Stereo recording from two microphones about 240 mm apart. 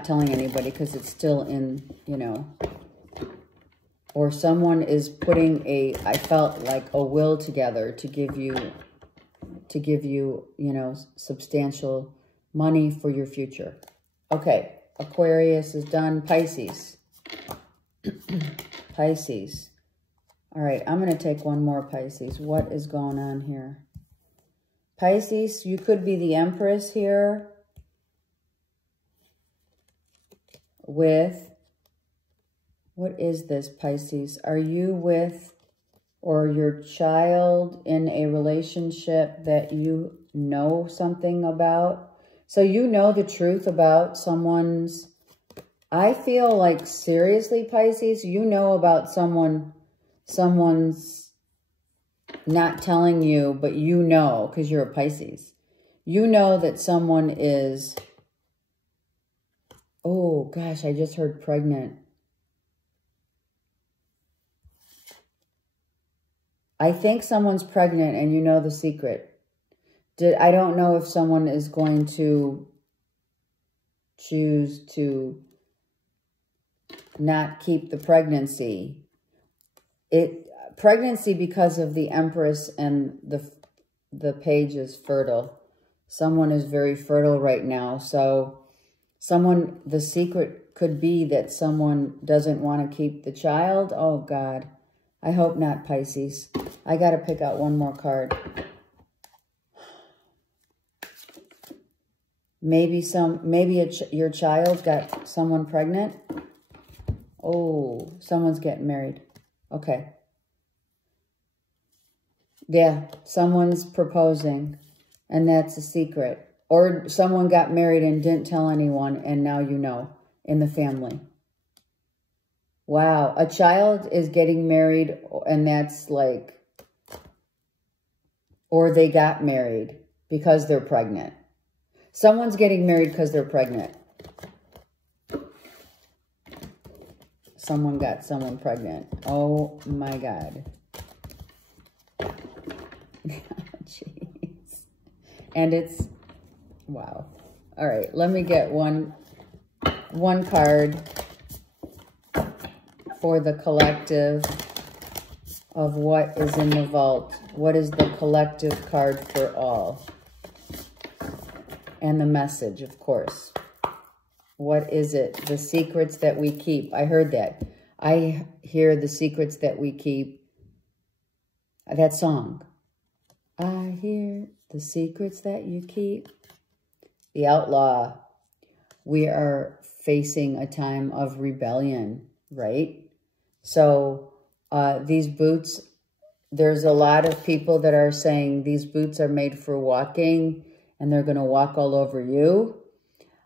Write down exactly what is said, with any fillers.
telling anybody because it's still in, you know, or someone is putting a, I felt like a will together to give you, to give you, you know, substantial money for your future. Okay, Aquarius is done. Pisces. Pisces. All right, I'm going to take one more, Pisces. What is going on here? Pisces, you could be the Empress here with, what is this, Pisces? Are you with, or your child in a relationship that you know something about? So you know the truth about someone's, I feel like seriously, Pisces, you know about someone, someone's not telling you, but you know, because you're a Pisces. You know that someone is, oh gosh, I just heard pregnant. I think someone's pregnant and you know the secret. Did, I don't know if someone is going to choose to not keep the pregnancy. It pregnancy because of the Empress and the the page is fertile. Someone is very fertile right now. So someone, the secret could be that someone doesn't want to keep the child. Oh God, I hope not, Pisces. I got to pick out one more card. Maybe some, maybe a ch your child got someone pregnant. Oh, someone's getting married. Okay. Yeah, someone's proposing, and that's a secret. Or someone got married and didn't tell anyone, and now you know, in the family. Wow, a child is getting married, and that's like, or they got married because they're pregnant. Someone's getting married because they're pregnant. Someone got someone pregnant. Oh my God. Jeez. And it's, wow. All right, let me get one, one card for the collective of what is in the vault. What is the collective card for all? And the message, of course. What is it? The secrets that we keep. I heard that. I hear the secrets that we keep. That song. I hear the secrets that you keep. The Outlaw. We are facing a time of rebellion, right? So uh, these boots, there's a lot of people that are saying these boots are made for walking and they're going to walk all over you.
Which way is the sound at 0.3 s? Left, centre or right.
Centre.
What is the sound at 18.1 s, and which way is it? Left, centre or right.
Speech, centre.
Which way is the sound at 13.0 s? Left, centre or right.
Right.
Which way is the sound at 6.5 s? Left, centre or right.
Centre.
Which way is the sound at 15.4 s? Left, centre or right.
Centre.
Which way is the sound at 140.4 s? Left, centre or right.
Centre.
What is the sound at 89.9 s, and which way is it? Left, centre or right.
A woman's voice, centre.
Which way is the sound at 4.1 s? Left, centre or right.
Centre.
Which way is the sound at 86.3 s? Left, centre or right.
Right.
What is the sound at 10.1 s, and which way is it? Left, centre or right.
Speech, right.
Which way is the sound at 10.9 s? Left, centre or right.
Centre.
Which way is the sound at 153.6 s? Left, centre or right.
Centre.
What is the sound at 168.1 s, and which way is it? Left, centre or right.
Speech, centre.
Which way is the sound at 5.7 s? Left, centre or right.
Centre.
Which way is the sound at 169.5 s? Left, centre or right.
Centre.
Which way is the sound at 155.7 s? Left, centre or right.
Centre.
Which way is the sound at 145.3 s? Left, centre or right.
Centre.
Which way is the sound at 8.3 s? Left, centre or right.
Centre.